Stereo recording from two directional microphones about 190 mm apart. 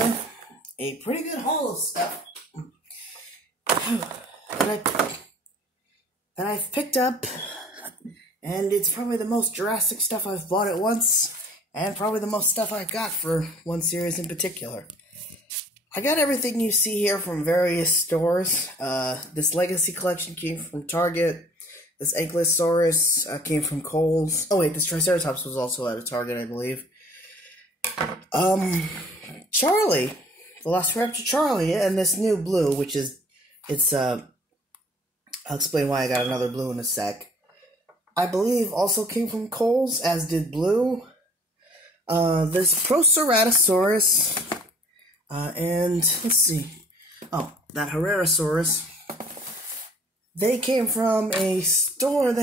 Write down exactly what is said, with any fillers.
a pretty good haul of stuff that, I, that I've picked up, and it's probably the most Jurassic stuff I've bought at once, and probably the most stuff I got for one series in particular. I got everything you see here from various stores. Uh, this Legacy collection came from Target. This Ankylosaurus uh, came from Kohl's. Oh wait, this Triceratops was also at a Target, I believe. Um, Charlie, Velociraptor Charlie, and this new blue, which is, it's, uh, I'll explain why I got another blue in a sec. I believe also came from Kohl's, as did blue. Uh, this Proceratosaurus. Uh, and, let's see, oh, that Herrerasaurus, they came from a store that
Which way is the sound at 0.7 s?
35° left (ahead or behind).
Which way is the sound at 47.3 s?
Centre (ahead or behind).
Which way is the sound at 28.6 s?
Centre (ahead or behind).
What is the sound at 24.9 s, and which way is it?
Speech, 5° left (ahead or behind).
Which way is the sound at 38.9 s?
15° right (ahead or behind).